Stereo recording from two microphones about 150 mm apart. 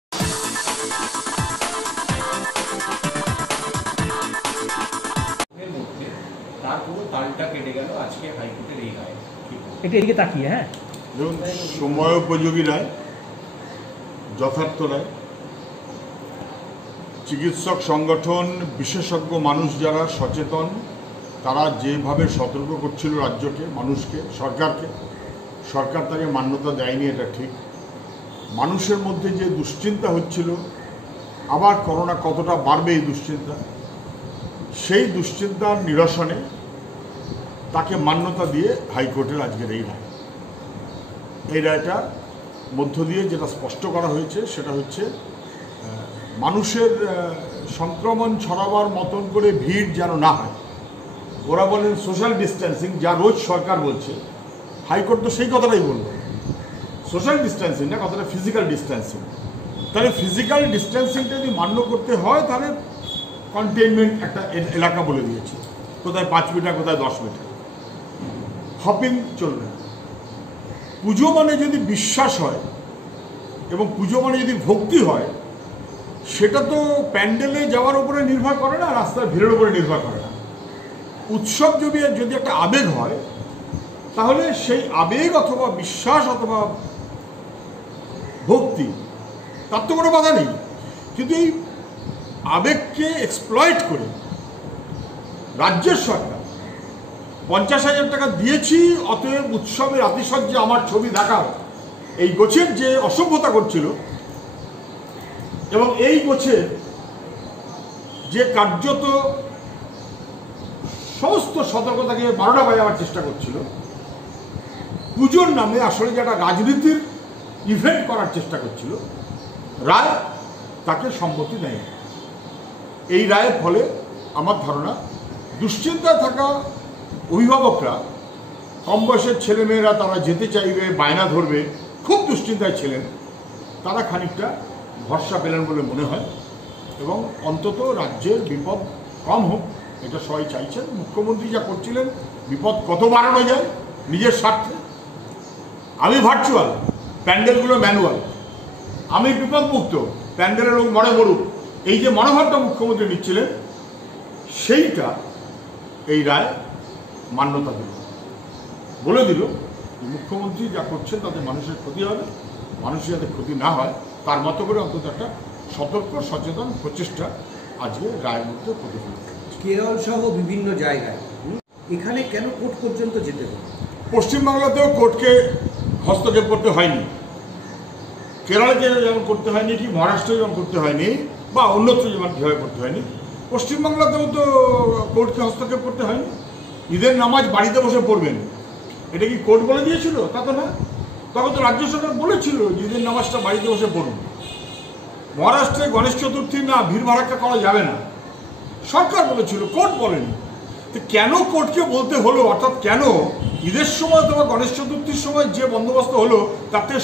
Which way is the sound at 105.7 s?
10° left (ahead or behind).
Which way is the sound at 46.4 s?
Centre (ahead or behind).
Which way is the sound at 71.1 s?
Centre (ahead or behind).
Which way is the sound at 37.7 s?
5° left (ahead or behind).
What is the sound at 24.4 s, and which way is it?
A man's voice, centre (ahead or behind).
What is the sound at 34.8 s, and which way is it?
A man's voice, 5° left (ahead or behind).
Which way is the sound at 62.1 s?
5° right (ahead or behind).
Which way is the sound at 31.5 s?
5° left (ahead or behind).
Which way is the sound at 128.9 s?
5° left (ahead or behind).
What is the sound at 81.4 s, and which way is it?
A man's voice, centre (ahead or behind).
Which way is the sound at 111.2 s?
10° left (ahead or behind).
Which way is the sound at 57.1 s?
Centre (ahead or behind).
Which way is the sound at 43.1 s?
5° left (ahead or behind).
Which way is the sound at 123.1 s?
5° left (ahead or behind).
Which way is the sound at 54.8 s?
5° right (ahead or behind).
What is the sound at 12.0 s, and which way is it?
A man's voice, 5° right (ahead or behind).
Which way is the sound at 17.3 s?
Centre (ahead or behind).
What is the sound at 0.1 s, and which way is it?
Music, centre (ahead or behind).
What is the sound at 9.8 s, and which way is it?
Speech, 85° left.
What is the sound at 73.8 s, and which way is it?
A man's voice, centre (ahead or behind).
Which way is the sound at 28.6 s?
5° left (ahead or behind).